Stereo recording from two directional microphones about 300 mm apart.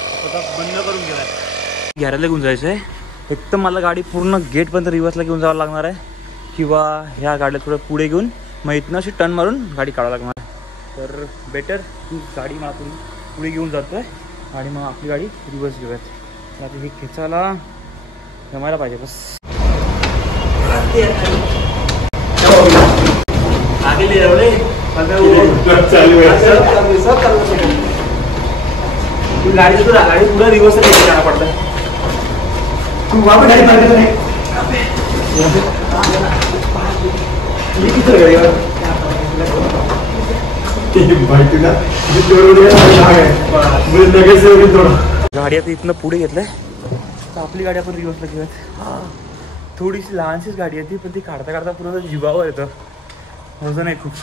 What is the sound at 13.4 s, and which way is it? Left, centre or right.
Speech, centre.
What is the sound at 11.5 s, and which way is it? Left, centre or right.
Speech, centre.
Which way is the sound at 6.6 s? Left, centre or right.
Right.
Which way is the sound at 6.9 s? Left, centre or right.
Centre.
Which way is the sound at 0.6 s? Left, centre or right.
Centre.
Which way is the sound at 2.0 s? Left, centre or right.
Centre.